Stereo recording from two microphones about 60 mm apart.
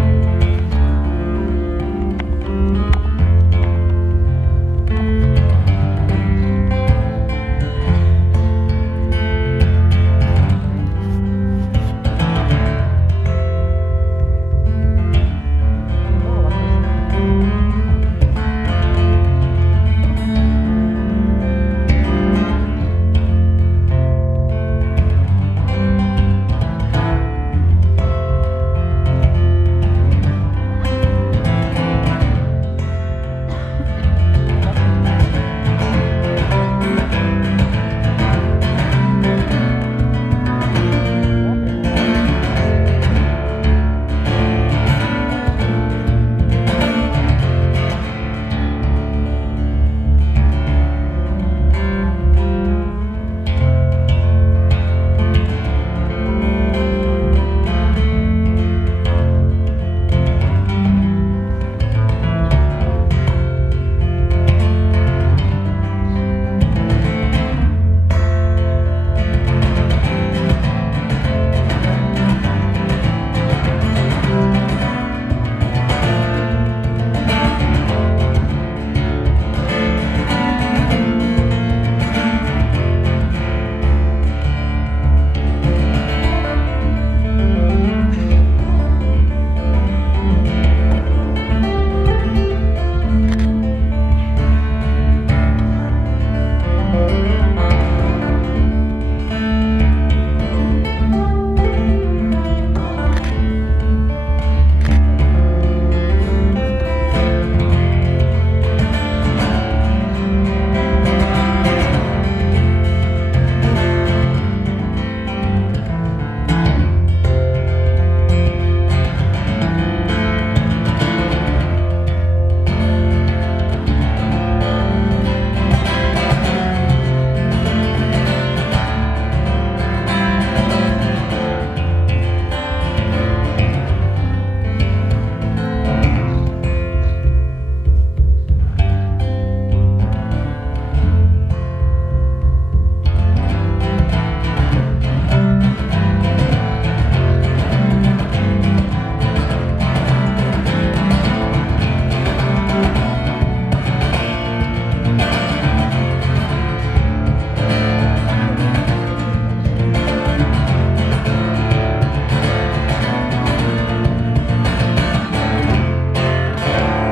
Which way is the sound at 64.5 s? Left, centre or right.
Left.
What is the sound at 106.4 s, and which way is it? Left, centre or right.
Music, left.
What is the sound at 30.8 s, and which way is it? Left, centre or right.
Music, left.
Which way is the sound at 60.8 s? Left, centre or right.
Left.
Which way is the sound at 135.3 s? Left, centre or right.
Left.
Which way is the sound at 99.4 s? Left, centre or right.
Left.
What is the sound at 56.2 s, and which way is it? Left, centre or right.
Music, left.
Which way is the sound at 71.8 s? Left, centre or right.
Left.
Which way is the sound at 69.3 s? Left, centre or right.
Left.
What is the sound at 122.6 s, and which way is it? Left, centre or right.
Music, left.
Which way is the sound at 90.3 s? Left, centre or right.
Left.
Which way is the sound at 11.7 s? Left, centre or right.
Left.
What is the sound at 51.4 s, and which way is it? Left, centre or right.
Music, left.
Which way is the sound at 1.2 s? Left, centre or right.
Left.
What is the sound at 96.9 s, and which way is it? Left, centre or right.
Music, left.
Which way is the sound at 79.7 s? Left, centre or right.
Left.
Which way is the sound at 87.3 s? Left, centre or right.
Left.